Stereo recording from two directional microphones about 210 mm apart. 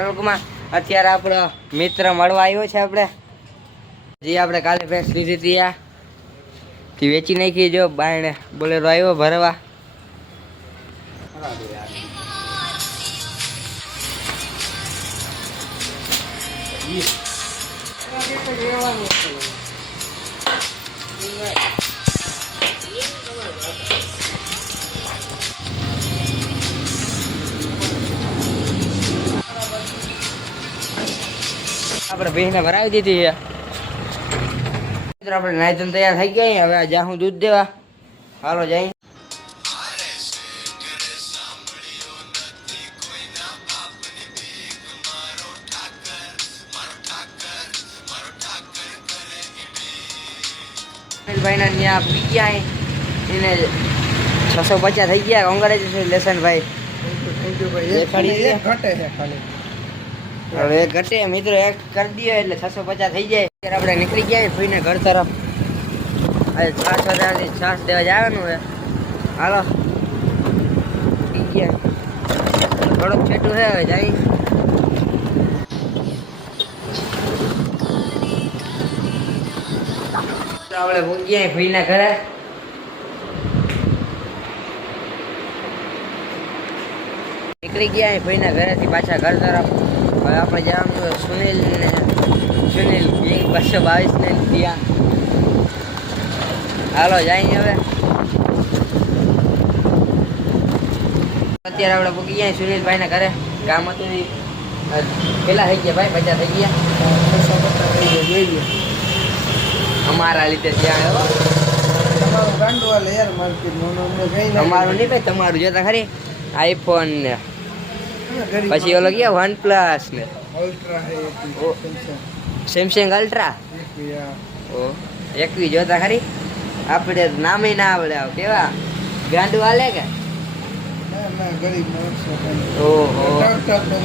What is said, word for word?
ટૂંકમાં અત્યારે આપણો મિત્ર મળવા આવ્યો છે. આપણે જે આપણે કાલે ભેંસ લીધી હતી આ તે વેચી નાખી. જો બાયણે બોલેરો આવ્યો ભરવા. આપણે ભેંસને ભરાવી દીધી છે. આપણે નાયતન તૈયાર થઈ ગયા. હવે જા હું દૂધ દેવા. હાલો જાય. ભાઈ ના ત્યાં પી ગયા એને છસો પચાસ થઈ ગયા. કોંગ્રેચ્યુલેશન ભાઈ. હવે ઘટે મિત્રો એક કરી દઈએ એટલે છસો પચાસ થઈ જાય. અત્યારે આપણે નીકળી ગયા ફઈને ઘર તરફ. હવે છાસ વધારે છાસ દેવા જવાનું છે. હાલો પી ગયા. થોડુંક છેટું છે. હવે જાય. આપણે ભૂગ્યા ફઈના ઘરે. નીકળી ગયા ફઈના ઘરેથી પાછા ઘર તરફ. હવે આપણે જવાનું સુનિલ ને સુનિલ બસો બાવીસ ને ત્યાં. હાલો જાય. હવે અત્યારે આપણે ભૂગી ગયા સુનિલભાઈ ના ઘરે. કામ હતું પેલા થઈ ગયા ભાઈ પચાસ થઈ ગયા. જોઈ ગયા અમારા લીધે ત્યાં અમારું નહીં ભાઈ તમારું જોતા ખરી. આઈફોન ને પછી ઓલો ગયા વન પ્લસ ને સેમસંગ અલ્ટ્રા એકવી જોતા ખરી. આપણે નામે ના આવડે. કેવા ગાંડુ હાલે કે ઓહો.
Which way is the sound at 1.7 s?
5° right (ahead or behind).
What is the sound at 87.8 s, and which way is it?
Speech, 10° left (ahead or behind).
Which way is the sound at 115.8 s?
5° left (ahead or behind).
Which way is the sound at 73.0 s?
10° left (ahead or behind).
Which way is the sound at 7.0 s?
5° right (ahead or behind).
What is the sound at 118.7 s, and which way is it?
Speech, 5° right (ahead or behind).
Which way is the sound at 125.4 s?
5° left (ahead or behind).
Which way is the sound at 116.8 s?
5° right (ahead or behind).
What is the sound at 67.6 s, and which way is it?
Speech, 10° left (ahead or behind).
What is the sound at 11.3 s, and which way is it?
Music, centre (ahead or behind).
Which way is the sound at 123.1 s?
15° right (ahead or behind).